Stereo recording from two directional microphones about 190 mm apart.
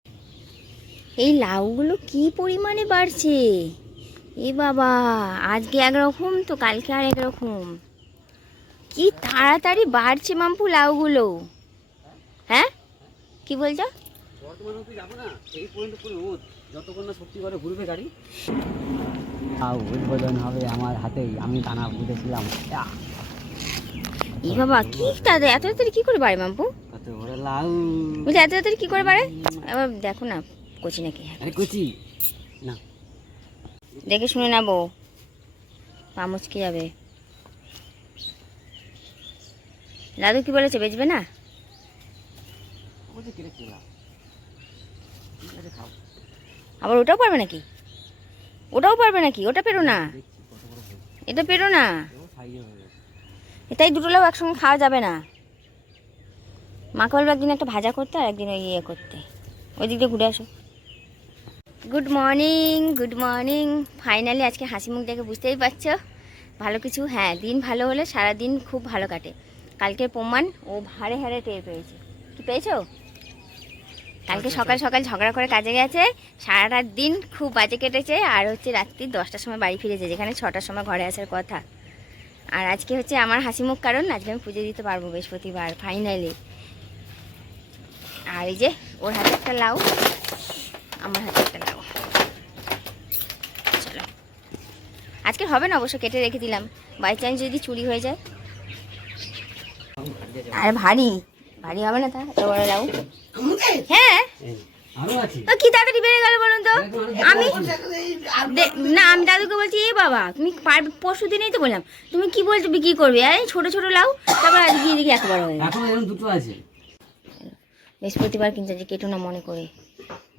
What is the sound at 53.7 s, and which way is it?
Speech, 15° right (ahead or behind).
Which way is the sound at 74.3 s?
Centre (ahead or behind).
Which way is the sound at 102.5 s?
Centre (ahead or behind).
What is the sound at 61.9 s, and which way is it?
Speech, 5° right (ahead or behind).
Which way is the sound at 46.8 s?
5° right (ahead or behind).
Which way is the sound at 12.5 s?
Centre (ahead or behind).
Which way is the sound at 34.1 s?
5° right (ahead or behind).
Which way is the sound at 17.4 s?
20° left (ahead or behind).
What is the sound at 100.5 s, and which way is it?
A woman's voice, 10° right (ahead or behind).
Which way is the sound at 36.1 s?
5° right (ahead or behind).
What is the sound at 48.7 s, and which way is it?
Speech, 10° right (ahead or behind).